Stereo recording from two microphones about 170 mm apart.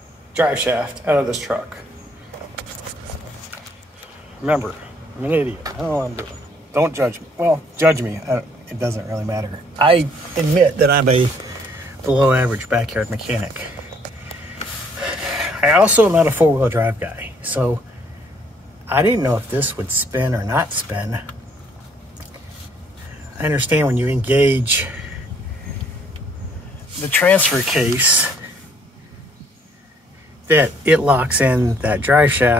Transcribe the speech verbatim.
drive shaft out of this truck. Remember, I'm an idiot. I don't know what I'm doing. Don't judge me. Well, judge me. I don't, it doesn't really matter. I admit that I'm a below average backyard mechanic. I also am not a four-wheel drive guy, so I didn't know if this would spin or not spin. I understand when you engage the transfer case that it locks in that drive shaft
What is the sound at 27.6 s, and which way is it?
Speech, 5° right (ahead or behind).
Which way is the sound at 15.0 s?
5° right (ahead or behind).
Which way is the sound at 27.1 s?
10° left (ahead or behind).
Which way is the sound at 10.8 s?
65° right (ahead or behind).